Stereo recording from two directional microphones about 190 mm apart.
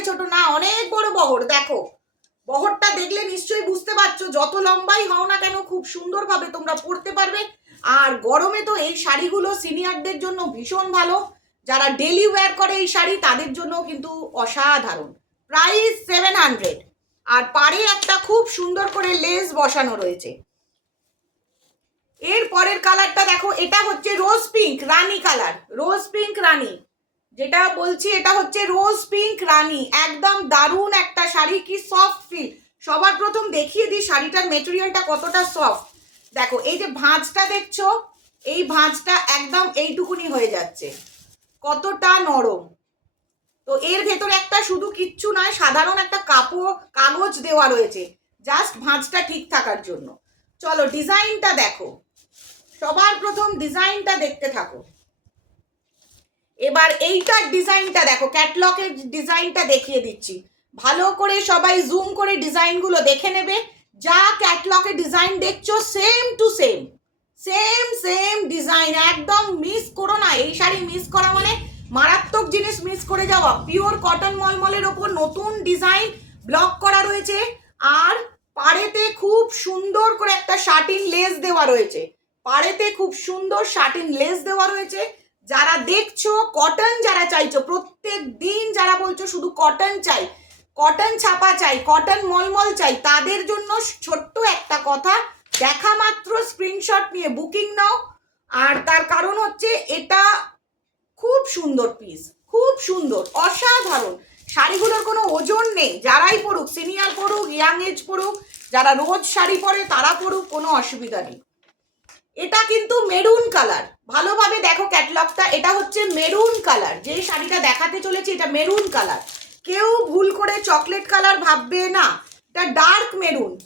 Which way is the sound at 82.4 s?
10° right (ahead or behind).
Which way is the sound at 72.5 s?
15° right (ahead or behind).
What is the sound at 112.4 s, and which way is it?
Speech, 15° right (ahead or behind).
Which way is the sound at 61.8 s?
15° right (ahead or behind).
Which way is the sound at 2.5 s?
15° right (ahead or behind).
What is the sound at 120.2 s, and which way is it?
Speech, 10° right (ahead or behind).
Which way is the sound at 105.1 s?
10° right (ahead or behind).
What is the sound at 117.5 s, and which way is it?
Speech, 15° right (ahead or behind).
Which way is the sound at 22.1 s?
10° right (ahead or behind).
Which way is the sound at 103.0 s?
10° right (ahead or behind).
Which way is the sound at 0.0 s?
15° right (ahead or behind).